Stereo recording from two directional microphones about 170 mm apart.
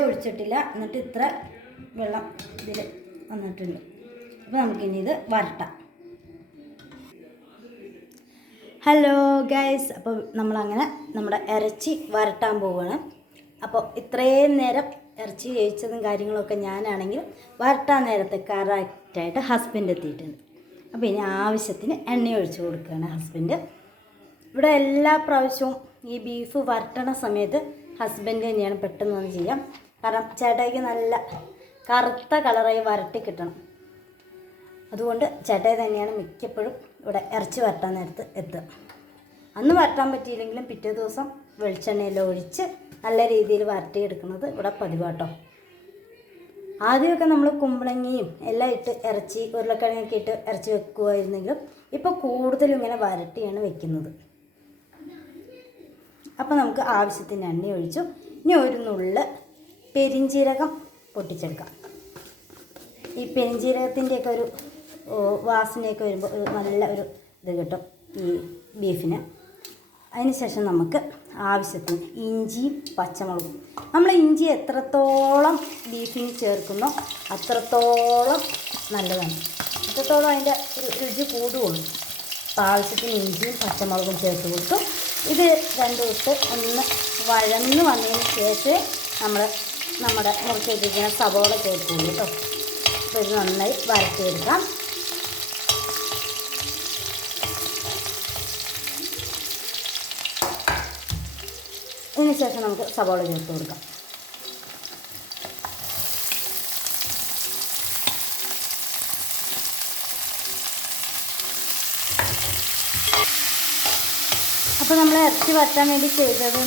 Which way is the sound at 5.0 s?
50° right (ahead or behind).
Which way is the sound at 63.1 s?
15° left (ahead or behind).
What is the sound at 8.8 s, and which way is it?
A woman's voice, centre (ahead or behind).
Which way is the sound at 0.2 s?
50° right (ahead or behind).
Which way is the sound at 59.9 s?
15° left (ahead or behind).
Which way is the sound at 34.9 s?
15° left (ahead or behind).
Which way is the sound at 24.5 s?
10° left (ahead or behind).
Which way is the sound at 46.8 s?
15° left (ahead or behind).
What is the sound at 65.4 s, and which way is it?
Speech, 20° left (ahead or behind).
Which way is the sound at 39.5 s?
10° left (ahead or behind).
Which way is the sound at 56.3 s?
15° left (ahead or behind).